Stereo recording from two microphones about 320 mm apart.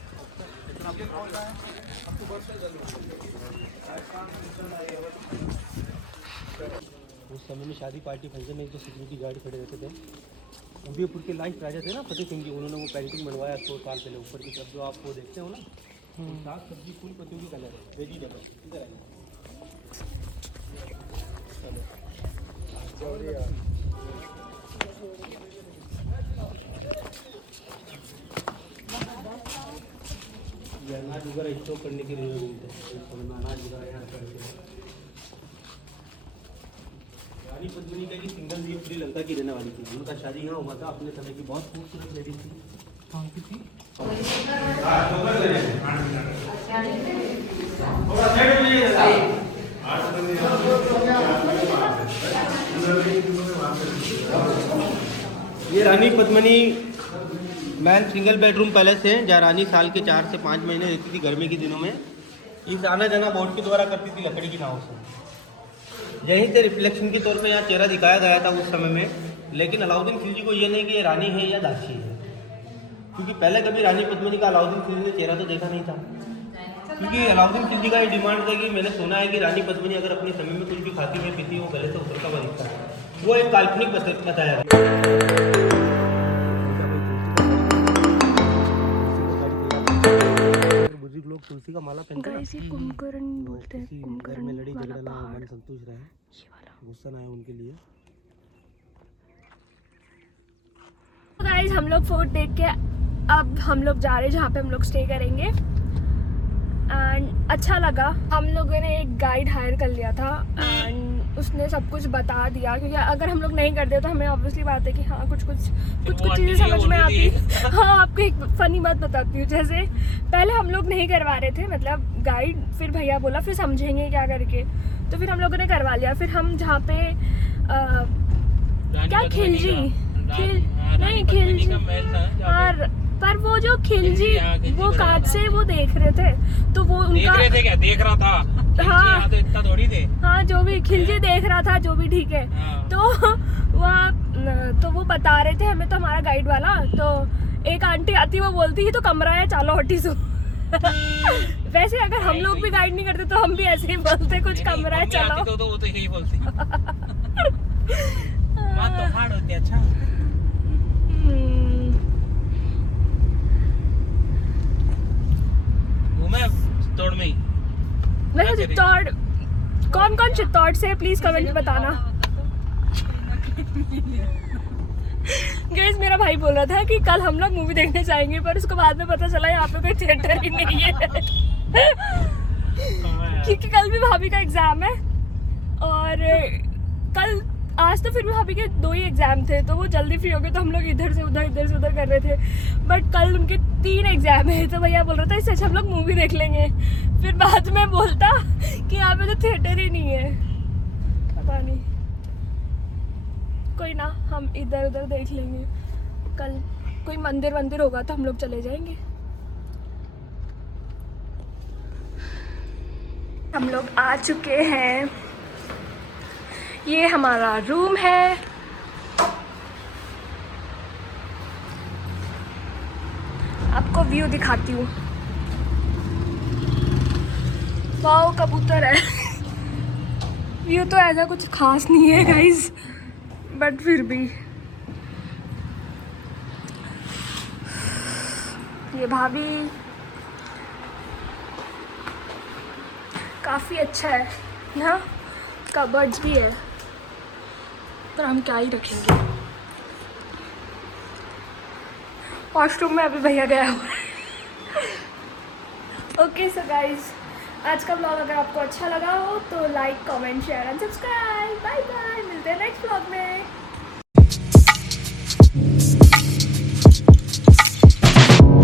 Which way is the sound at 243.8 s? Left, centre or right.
Centre.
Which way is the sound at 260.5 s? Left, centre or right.
Centre.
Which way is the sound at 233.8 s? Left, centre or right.
Centre.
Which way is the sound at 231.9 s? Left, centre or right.
Left.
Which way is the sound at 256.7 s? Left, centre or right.
Centre.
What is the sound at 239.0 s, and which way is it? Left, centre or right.
A woman's voice, centre.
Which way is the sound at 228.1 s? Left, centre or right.
Centre.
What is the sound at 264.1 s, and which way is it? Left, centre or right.
Music, centre.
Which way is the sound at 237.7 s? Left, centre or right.
Centre.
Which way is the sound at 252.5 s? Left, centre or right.
Centre.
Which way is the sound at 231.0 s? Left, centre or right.
Centre.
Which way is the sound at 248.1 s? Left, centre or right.
Centre.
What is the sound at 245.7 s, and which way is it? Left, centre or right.
Speech, centre.